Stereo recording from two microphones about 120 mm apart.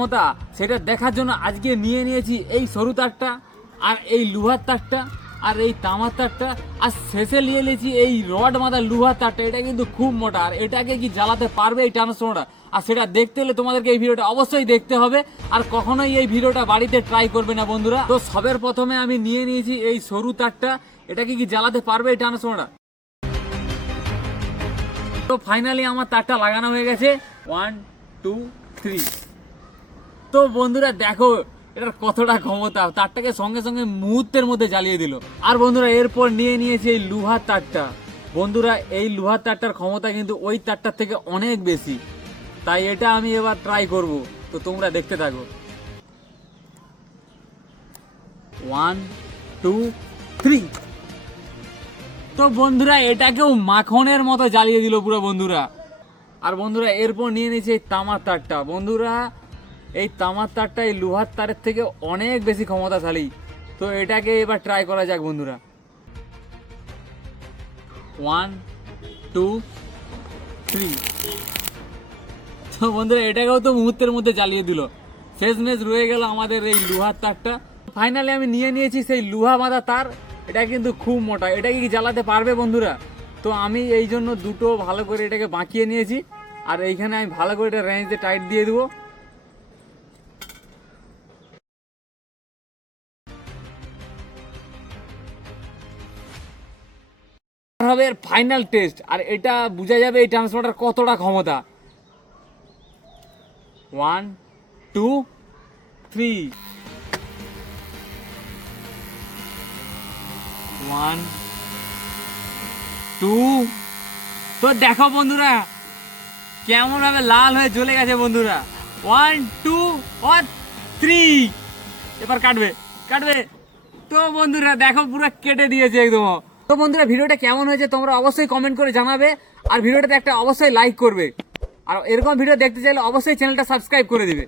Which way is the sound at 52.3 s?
60° left (ahead or behind).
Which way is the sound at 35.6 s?
Centre (ahead or behind).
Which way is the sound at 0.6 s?
30° left (ahead or behind).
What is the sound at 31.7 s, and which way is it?
Speech, 40° left (ahead or behind).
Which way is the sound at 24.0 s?
Centre (ahead or behind).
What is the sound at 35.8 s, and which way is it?
Speech, 20° left (ahead or behind).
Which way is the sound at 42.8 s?
25° left (ahead or behind).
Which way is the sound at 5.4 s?
45° left (ahead or behind).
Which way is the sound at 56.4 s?
35° left (ahead or behind).